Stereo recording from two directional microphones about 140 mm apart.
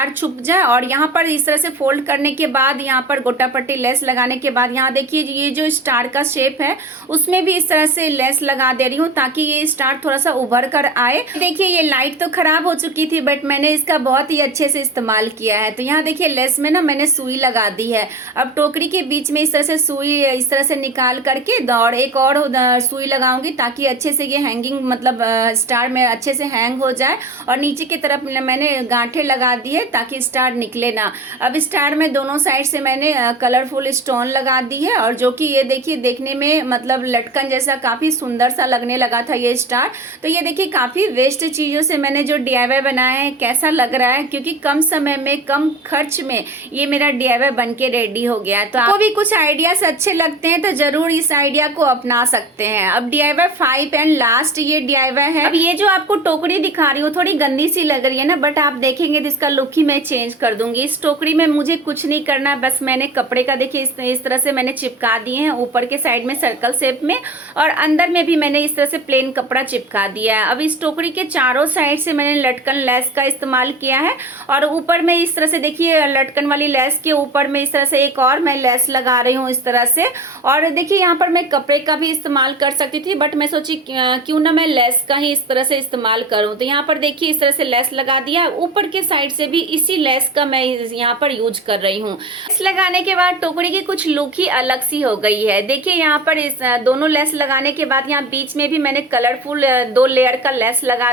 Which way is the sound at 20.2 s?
20° right (ahead or behind).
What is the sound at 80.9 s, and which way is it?
Speech, 25° right (ahead or behind).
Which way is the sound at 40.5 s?
15° right (ahead or behind).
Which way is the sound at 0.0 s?
15° right (ahead or behind).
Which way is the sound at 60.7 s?
15° right (ahead or behind).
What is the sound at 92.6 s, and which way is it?
A woman's voice, 5° right (ahead or behind).